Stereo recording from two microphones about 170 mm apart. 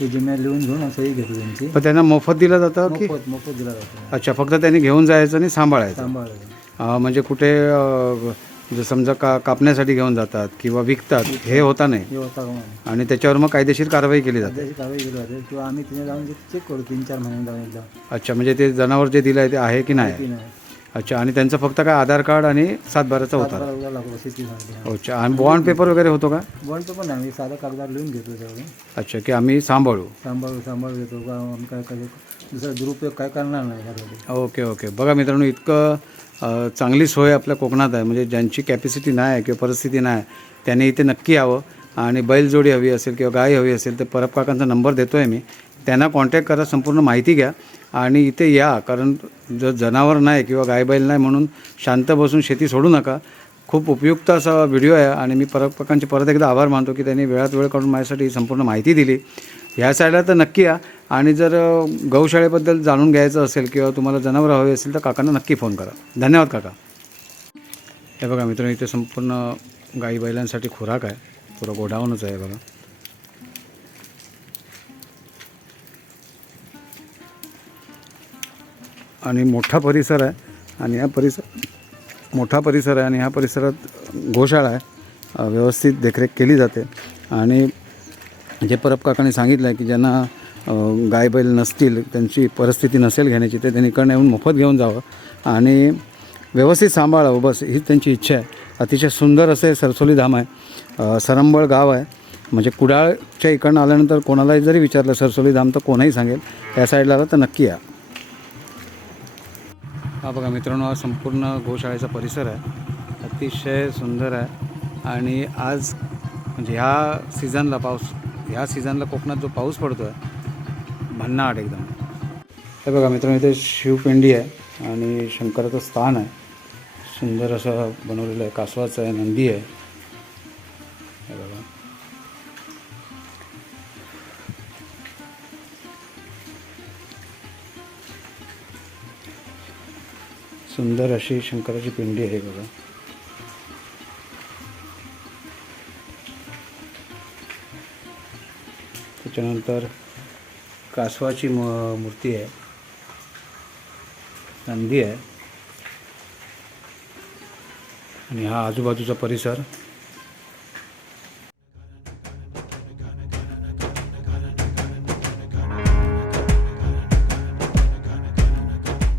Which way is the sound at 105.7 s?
20° left (ahead or behind).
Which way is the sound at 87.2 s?
30° left (ahead or behind).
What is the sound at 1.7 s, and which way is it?
Speech, 5° left (ahead or behind).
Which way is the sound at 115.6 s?
15° right (ahead or behind).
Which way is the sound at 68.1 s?
5° right (ahead or behind).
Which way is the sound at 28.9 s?
5° left (ahead or behind).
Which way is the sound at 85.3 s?
25° left (ahead or behind).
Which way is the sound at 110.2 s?
Centre (ahead or behind).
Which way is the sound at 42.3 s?
Centre (ahead or behind).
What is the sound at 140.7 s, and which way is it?
Speech, centre (ahead or behind).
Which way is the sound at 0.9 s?
15° left (ahead or behind).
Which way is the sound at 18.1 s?
5° left (ahead or behind).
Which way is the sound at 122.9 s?
15° left (ahead or behind).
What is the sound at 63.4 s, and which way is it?
Speech, centre (ahead or behind).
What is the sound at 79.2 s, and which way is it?
Speech, 5° left (ahead or behind).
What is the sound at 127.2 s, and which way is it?
Speech, 5° left (ahead or behind).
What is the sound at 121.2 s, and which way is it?
Speech, 10° left (ahead or behind).